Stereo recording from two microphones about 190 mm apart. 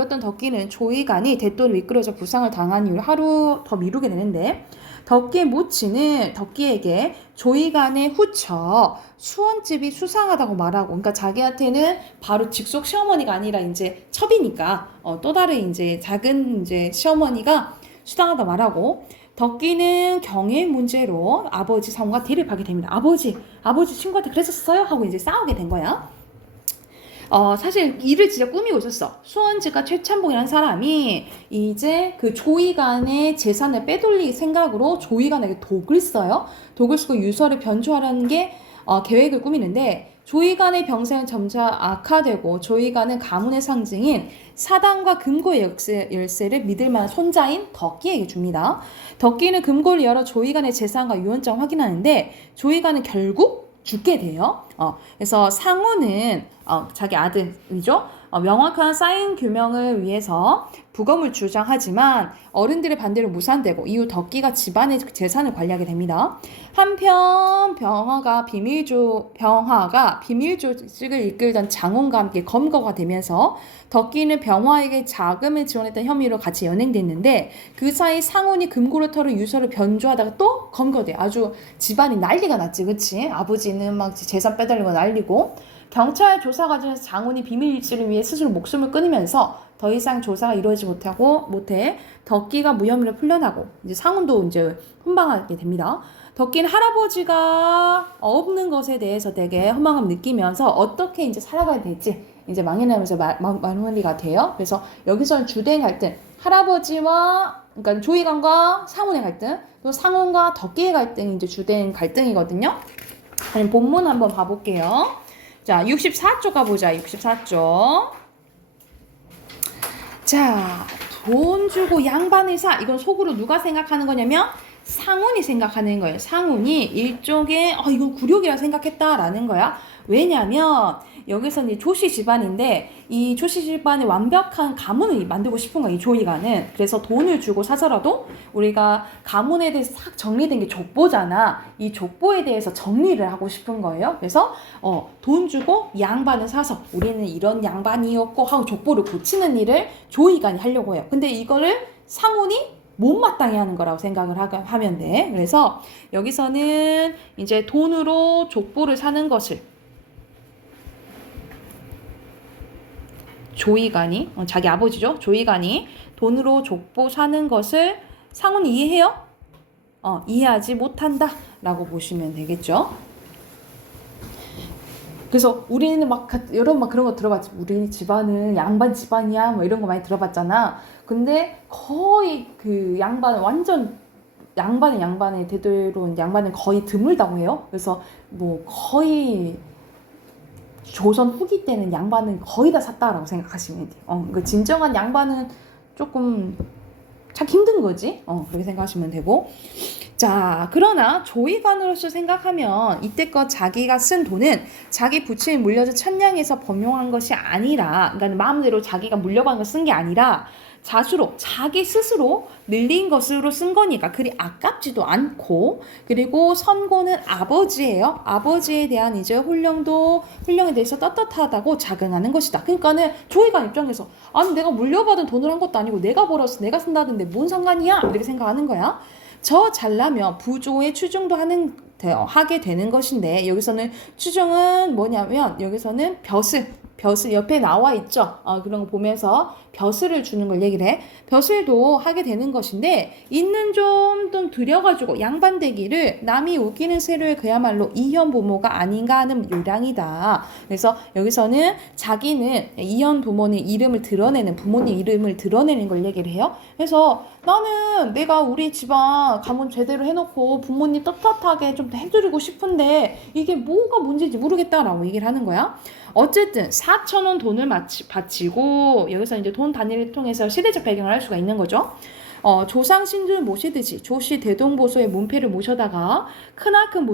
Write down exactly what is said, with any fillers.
어떤 덕기는 조이간이 대또를 미끄러져 부상을 당한 이후로 하루 더 미루게 되는데 덕기의 모친은 덕기에게 조이간의 후처 수원집이 수상하다고 말하고, 그러니까 자기한테는 바로 직속 시어머니가 아니라 이제 첩이니까 어, 또 다른 이제 작은 이제 시어머니가 수상하다 말하고, 덕기는 경의 문제로 아버지 성과 대립하게 됩니다. 아버지, 아버지 친구한테 그랬었어요? 하고 이제 싸우게 된 거야. 어, 사실 일을 진짜 꾸미고 있었어. 수원지가 최찬봉이라는 사람이 이제 그 조이간의 재산을 빼돌릴 생각으로 조이간에게 독을 써요. 독을 쓰고 유서를 변조하라는 게 어, 계획을 꾸미는데, 조이간의 병세는 점차 악화되고 조이간은 가문의 상징인 사당과 금고의 열쇠, 열쇠를 믿을 만한 손자인 덕기에게 줍니다. 덕기는 금고를 열어 조이간의 재산과 유언장 확인하는데 조이간은 결국 죽게 돼요. 어, 그래서 상우는 어, 자기 아들이죠. 어, 명확한 사인 규명을 위해서 부검을 주장하지만 어른들의 반대로 무산되고 이후 덕기가 집안의 재산을 관리하게 됩니다. 한편 병화가 비밀조 병화가 비밀 조직을 이끌던 장원과 함께 검거가 되면서 덕기는 병화에게 자금을 지원했던 혐의로 같이 연행됐는데, 그 사이 상훈이 금고를 털어 유서를 변조하다가 또 검거돼. 아주 집안이 난리가 났지, 그치? 아버지는 막 재산 빼달리고 난리고. 경찰 조사 과정에서 장훈이 비밀 유지를 위해 스스로 목숨을 끊으면서 더 이상 조사가 이루어지지 못하고 못해 덕기가 무혐의로 풀려나고 이제 상훈도 이제 훈방하게 됩니다. 덕기는 할아버지가 없는 것에 대해서 되게 허망함을 느끼면서 어떻게 이제 살아가야 될지 이제 망연하면서 마무리가 돼요. 그래서 여기서는 주된 갈등, 할아버지와 그러니까 조이간과 상훈의 갈등, 또 상훈과 덕기의 갈등이 이제 주된 갈등이거든요. 그럼 본문 한번 봐볼게요. 자, 육십사 쪽 가보자. 육십사 쪽. 자, 돈 주고 양반을 사. 이건 속으로 누가 생각하는 거냐면 상훈이 생각하는 거예요. 상훈이 일종의 어, 이건 굴욕이라 생각했다라는 거야. 왜냐면 여기서 이제 조씨 집안인데 이 조씨 집안의 완벽한 가문을 만들고 싶은 거야, 이 조이간은. 그래서 돈을 주고 사서라도 우리가 가문에 대해서 싹 정리된 게 족보잖아. 이 족보에 대해서 정리를 하고 싶은 거예요. 그래서 어, 돈 주고 양반을 사서 우리는 이런 양반이었고 하고 족보를 고치는 일을 조이간이 하려고 해요. 근데 이거를 상훈이 못마땅해 하는 거라고 생각을 하면 돼. 그래서 여기서는 이제 돈으로 족보를 사는 것을 조이간이, 어, 자기 아버지죠. 조이간이 돈으로 족보 사는 것을 상훈이 이해해요? 어, 이해하지 못한다 라고 보시면 되겠죠. 그래서 우리는 막 여러분 막 그런 거 들어봤지. 우리 집안은 양반 집안이야 뭐 이런 거 많이 들어봤잖아. 근데 거의 그 양반은 완전 양반은 양반의 대대로 양반은 거의 드물다고 해요. 그래서 뭐 거의 조선 후기 때는 양반은 거의 다 샀다라고 생각하시면 돼요. 어, 그 진정한 양반은 조금 찾기 힘든 거지. 어, 그렇게 생각하시면 되고. 자, 그러나 조이간으로서 생각하면 이때껏 자기가 쓴 돈은 자기 부친이 물려준 천냥에서 범용한 것이 아니라, 그러니까 마음대로 자기가 물려받은 걸 쓴 게 아니라 자수로 자기 스스로 늘린 것으로 쓴 거니까 그리 아깝지도 않고, 그리고 선고는 아버지예요. 아버지에 대한 이제 훌령도 훌령에 대해서 떳떳하다고 자긍하는 것이다. 그러니까는 조이간 입장에서 아니 내가 물려받은 돈을 한 것도 아니고 내가 벌어서 내가 쓴다는데 뭔 상관이야? 이렇게 생각하는 거야. 저 잘나면 부조의 추증도 하는 하게 되는 것인데, 여기서는 추증은 뭐냐면 여기서는 벼슬 벼슬 옆에 나와 있죠. 어, 그런 거 보면서 벼슬을 주는 걸 얘기를 해. 벼슬도 하게 되는 것인데 있는 좀 좀 들여가지고 양반되기를 남이 웃기는 세로의 그야말로 이현 부모가 아닌가 하는 요량이다. 그래서 여기서는 자기는 이현 부모님 이름을 드러내는 부모님 이름을 드러내는 걸 얘기를 해요. 그래서 나는 내가 우리 집안 가문 제대로 해놓고 부모님 떳떳하게 좀 해드리고 싶은데 이게 뭐가 문제인지 모르겠다라고 얘기를 하는 거야. 어쨌든 사천 원 돈을 마치, 바치고 여기서 이제 돈 단위를 통해서 시대적 배경을 알 수가 있는 거죠. 어, 조상 신주를 모시듯이 조씨 대동보소의 문패를 모셔다가 크나큰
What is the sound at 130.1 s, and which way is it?
A woman's voice, 45° right (ahead or behind).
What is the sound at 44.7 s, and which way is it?
A woman's voice, 60° right (ahead or behind).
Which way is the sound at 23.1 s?
50° right (ahead or behind).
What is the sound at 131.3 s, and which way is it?
A woman's voice, 25° right (ahead or behind).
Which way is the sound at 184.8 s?
20° right (ahead or behind).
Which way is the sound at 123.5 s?
20° right (ahead or behind).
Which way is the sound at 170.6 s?
25° right (ahead or behind).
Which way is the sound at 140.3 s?
15° right (ahead or behind).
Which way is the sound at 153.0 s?
20° right (ahead or behind).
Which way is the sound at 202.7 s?
40° right (ahead or behind).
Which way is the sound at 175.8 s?
20° right (ahead or behind).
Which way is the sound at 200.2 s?
30° right (ahead or behind).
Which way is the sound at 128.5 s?
50° right (ahead or behind).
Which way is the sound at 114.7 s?
30° right (ahead or behind).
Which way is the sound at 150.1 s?
20° right (ahead or behind).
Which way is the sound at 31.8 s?
25° right (ahead or behind).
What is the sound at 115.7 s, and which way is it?
Speech, 60° right (ahead or behind).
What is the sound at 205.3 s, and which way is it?
A woman's voice, 25° right (ahead or behind).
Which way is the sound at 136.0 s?
30° right (ahead or behind).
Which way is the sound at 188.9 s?
20° right (ahead or behind).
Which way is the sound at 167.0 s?
25° right (ahead or behind).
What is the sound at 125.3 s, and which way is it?
A woman's voice, 30° right (ahead or behind).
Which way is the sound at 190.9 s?
20° right (ahead or behind).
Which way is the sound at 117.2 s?
30° right (ahead or behind).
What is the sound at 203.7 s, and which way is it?
A woman's voice, 55° right (ahead or behind).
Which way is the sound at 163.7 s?
50° right (ahead or behind).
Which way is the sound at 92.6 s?
30° right (ahead or behind).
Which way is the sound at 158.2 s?
25° right (ahead or behind).